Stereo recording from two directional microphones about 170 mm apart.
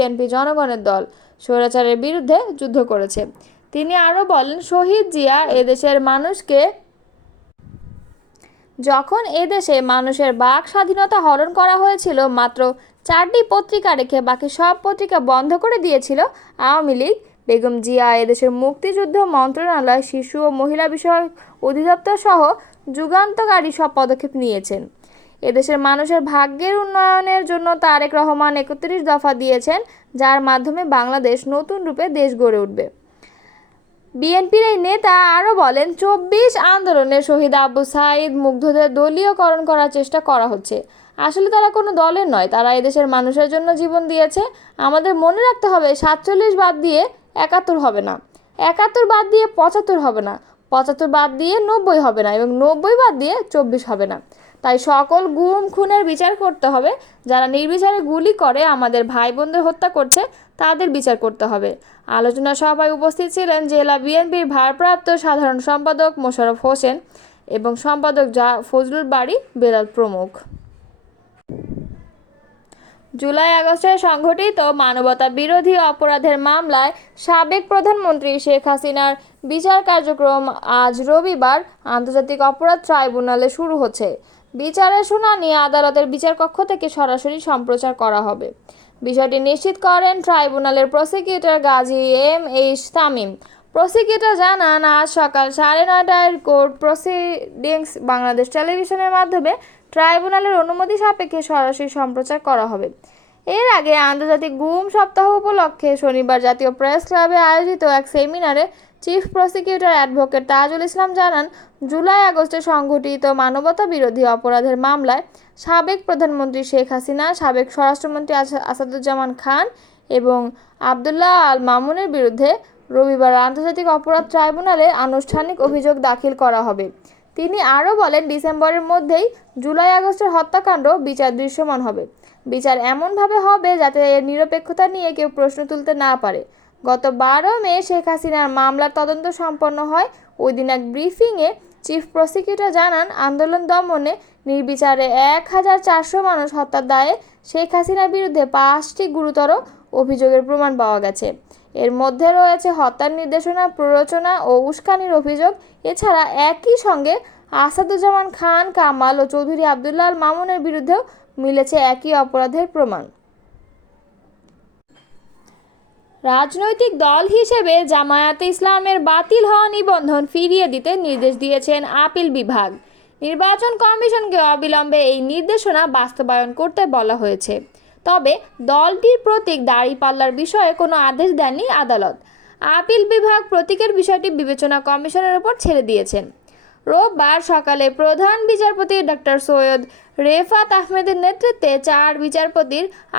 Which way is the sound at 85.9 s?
25° left (ahead or behind).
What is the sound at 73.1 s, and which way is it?
A woman's voice, 30° left (ahead or behind).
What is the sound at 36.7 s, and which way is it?
A woman's voice, 35° left (ahead or behind).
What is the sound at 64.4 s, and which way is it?
Speech, 35° left (ahead or behind).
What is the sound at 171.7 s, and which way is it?
A woman's voice, 35° left (ahead or behind).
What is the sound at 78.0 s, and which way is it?
A woman's voice, 5° left (ahead or behind).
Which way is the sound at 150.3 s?
25° left (ahead or behind).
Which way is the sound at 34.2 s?
20° left (ahead or behind).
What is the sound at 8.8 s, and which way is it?
A woman's voice, 20° left (ahead or behind).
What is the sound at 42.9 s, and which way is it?
A woman's voice, 25° left (ahead or behind).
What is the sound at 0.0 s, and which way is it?
A woman's voice, 25° left (ahead or behind).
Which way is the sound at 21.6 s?
10° left (ahead or behind).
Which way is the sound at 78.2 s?
25° left (ahead or behind).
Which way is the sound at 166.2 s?
30° left (ahead or behind).